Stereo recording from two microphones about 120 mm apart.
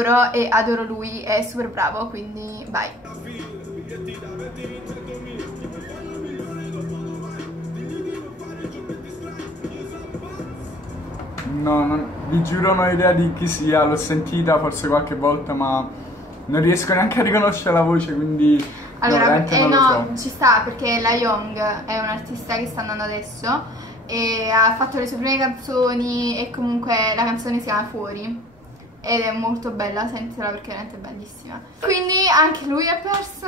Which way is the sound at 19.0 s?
30° right (ahead or behind).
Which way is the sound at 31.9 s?
30° right (ahead or behind).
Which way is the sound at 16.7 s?
25° left (ahead or behind).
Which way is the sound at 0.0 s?
20° right (ahead or behind).